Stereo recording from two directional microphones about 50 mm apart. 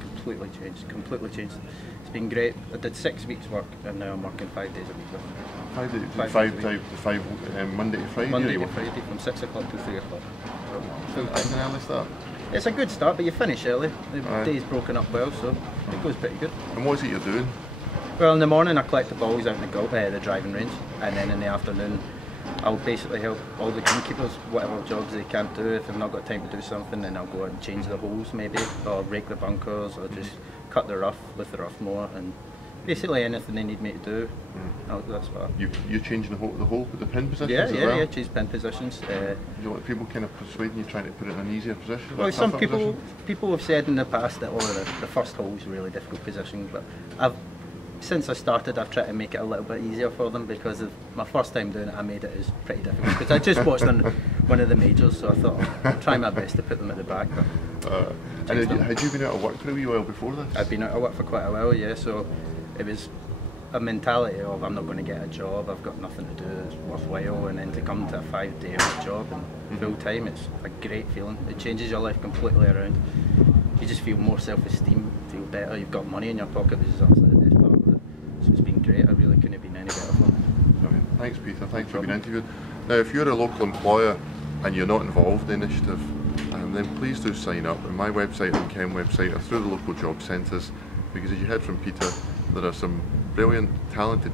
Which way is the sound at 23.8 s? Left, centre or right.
Centre.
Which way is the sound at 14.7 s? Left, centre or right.
Centre.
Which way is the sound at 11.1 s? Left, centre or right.
Centre.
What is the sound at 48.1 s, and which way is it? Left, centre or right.
A man's voice, centre.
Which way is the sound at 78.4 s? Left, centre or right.
Centre.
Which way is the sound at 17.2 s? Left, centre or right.
Centre.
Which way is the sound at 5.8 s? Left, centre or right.
Centre.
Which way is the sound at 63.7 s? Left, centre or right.
Centre.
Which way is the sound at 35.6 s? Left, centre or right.
Centre.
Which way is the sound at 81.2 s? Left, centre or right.
Centre.